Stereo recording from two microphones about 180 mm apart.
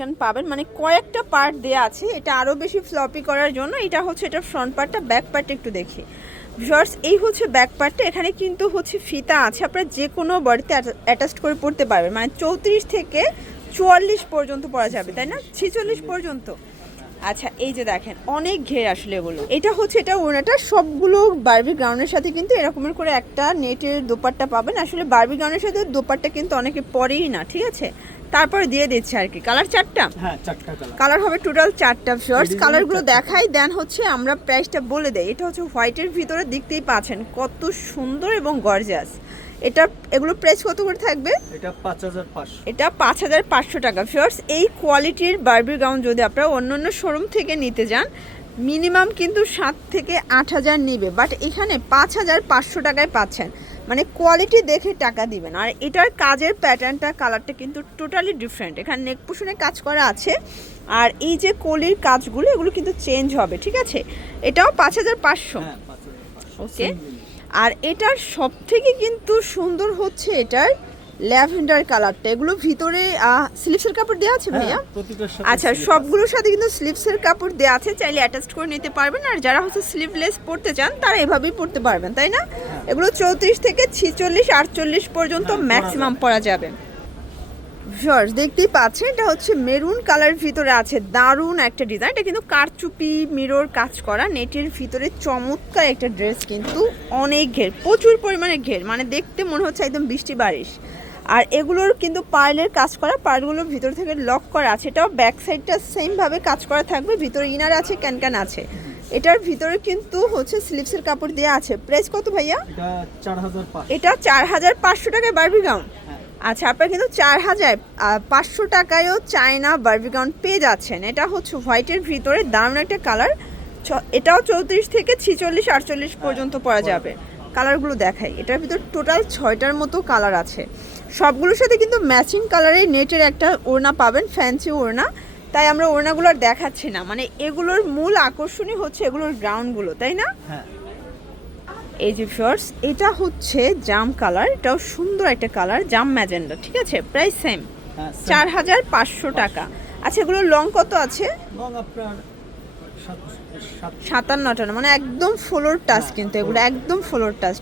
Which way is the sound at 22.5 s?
15° right (ahead or behind).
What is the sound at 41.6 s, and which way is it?
Speech, 5° right (ahead or behind).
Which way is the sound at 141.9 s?
10° right (ahead or behind).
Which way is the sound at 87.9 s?
15° right (ahead or behind).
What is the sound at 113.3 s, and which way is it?
A woman's voice, 15° right (ahead or behind).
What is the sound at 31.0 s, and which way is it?
Speech, 20° right (ahead or behind).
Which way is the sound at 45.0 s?
10° right (ahead or behind).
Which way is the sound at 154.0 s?
10° right (ahead or behind).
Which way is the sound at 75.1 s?
10° right (ahead or behind).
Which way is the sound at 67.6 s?
15° right (ahead or behind).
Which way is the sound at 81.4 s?
25° right (ahead or behind).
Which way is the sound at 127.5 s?
15° right (ahead or behind).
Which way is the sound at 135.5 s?
15° right (ahead or behind).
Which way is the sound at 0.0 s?
5° right (ahead or behind).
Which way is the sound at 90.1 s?
15° right (ahead or behind).